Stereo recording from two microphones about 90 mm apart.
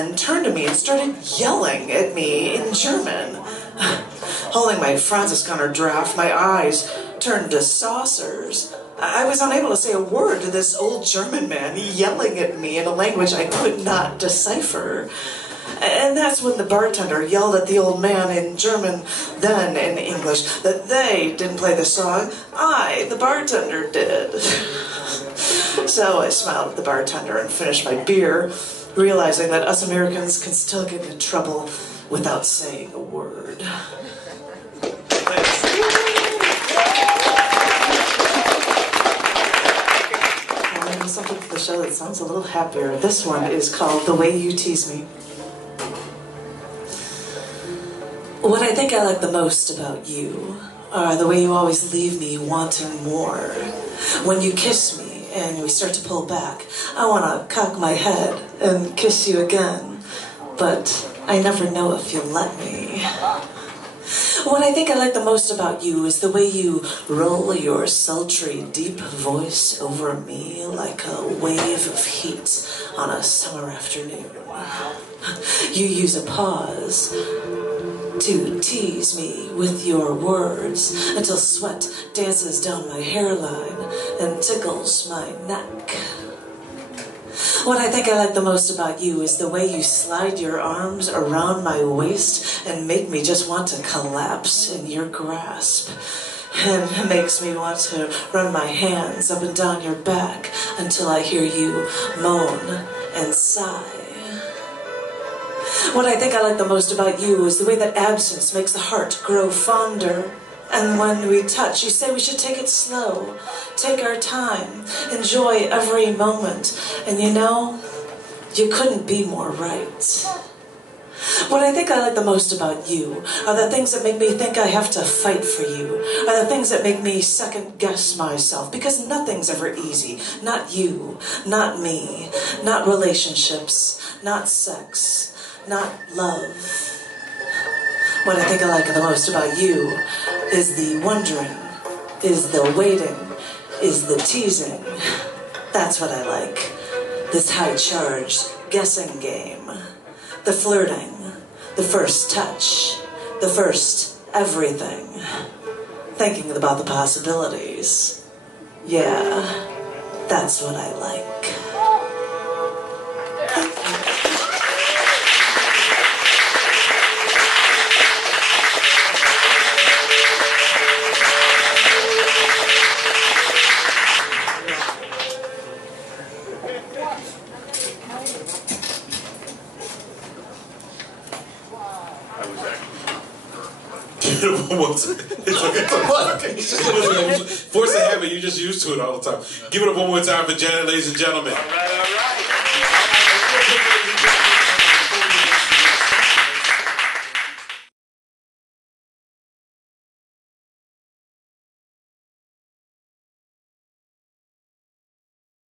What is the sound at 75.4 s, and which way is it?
Speech, 10° right (ahead or behind).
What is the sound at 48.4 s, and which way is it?
A woman's voice, 10° right (ahead or behind).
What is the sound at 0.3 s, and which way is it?
Speech, 15° right (ahead or behind).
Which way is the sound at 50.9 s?
10° right (ahead or behind).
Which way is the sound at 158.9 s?
10° right (ahead or behind).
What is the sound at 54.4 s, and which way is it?
A woman's voice, 10° right (ahead or behind).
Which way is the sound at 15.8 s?
10° right (ahead or behind).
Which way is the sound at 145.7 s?
10° right (ahead or behind).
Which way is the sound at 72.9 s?
15° right (ahead or behind).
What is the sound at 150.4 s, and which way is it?
Speech, 10° right (ahead or behind).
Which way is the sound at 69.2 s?
10° right (ahead or behind).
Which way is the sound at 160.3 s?
10° right (ahead or behind).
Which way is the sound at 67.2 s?
10° right (ahead or behind).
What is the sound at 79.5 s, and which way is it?
Speech, 15° right (ahead or behind).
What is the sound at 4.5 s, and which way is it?
Speech, 10° right (ahead or behind).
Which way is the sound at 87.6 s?
10° right (ahead or behind).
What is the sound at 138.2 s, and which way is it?
Speech, 5° right (ahead or behind).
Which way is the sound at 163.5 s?
5° right (ahead or behind).